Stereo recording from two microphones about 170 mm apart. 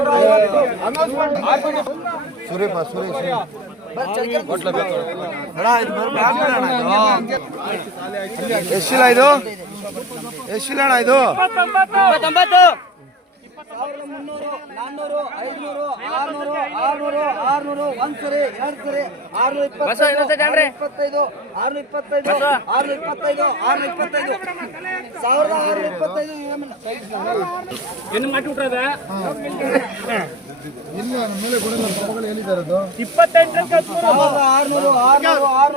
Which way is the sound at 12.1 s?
15° left (ahead or behind).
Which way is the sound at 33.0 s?
20° right (ahead or behind).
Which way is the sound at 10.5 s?
20° right (ahead or behind).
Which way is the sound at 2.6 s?
25° right (ahead or behind).